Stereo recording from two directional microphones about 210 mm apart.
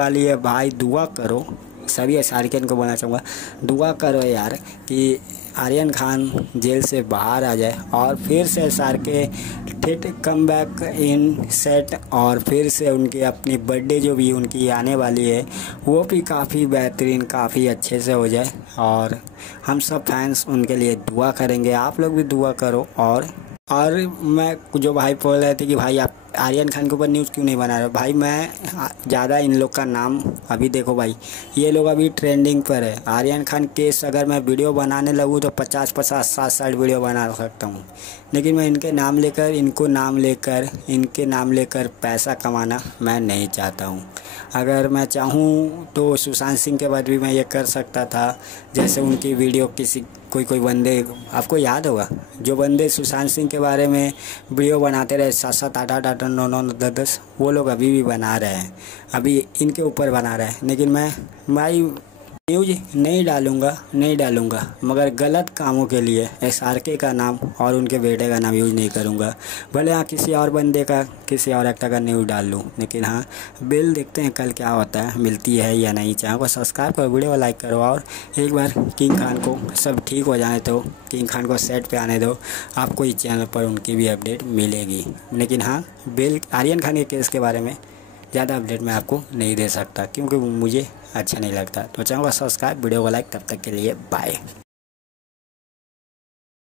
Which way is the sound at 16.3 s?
50° left (ahead or behind).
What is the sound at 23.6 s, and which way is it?
Speech, 50° left (ahead or behind).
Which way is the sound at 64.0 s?
50° left (ahead or behind).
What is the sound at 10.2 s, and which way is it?
Speech, 45° left (ahead or behind).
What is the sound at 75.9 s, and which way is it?
Speech, 55° left (ahead or behind).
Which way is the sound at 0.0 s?
50° left (ahead or behind).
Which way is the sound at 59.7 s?
50° left (ahead or behind).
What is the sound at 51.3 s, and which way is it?
Speech, 50° left (ahead or behind).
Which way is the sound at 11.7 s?
60° left (ahead or behind).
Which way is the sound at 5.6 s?
50° left (ahead or behind).